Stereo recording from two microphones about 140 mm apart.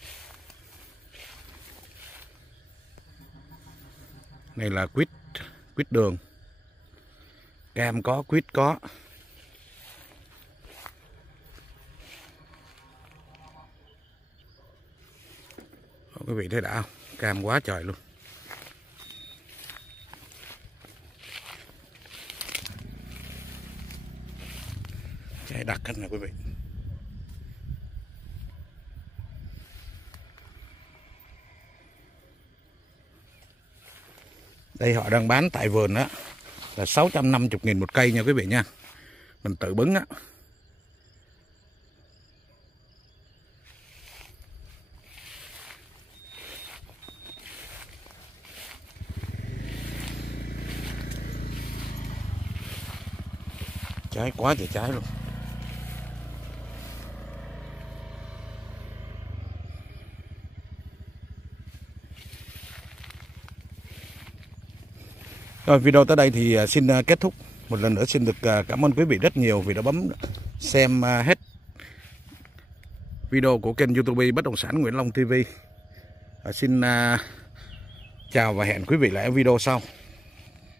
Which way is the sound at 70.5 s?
25° right (ahead or behind).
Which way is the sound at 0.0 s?
Centre (ahead or behind).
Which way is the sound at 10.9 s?
15° left (ahead or behind).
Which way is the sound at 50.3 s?
90° left.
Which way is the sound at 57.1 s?
5° left (ahead or behind).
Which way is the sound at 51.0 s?
90° left.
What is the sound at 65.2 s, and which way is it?
Speech, 15° right (ahead or behind).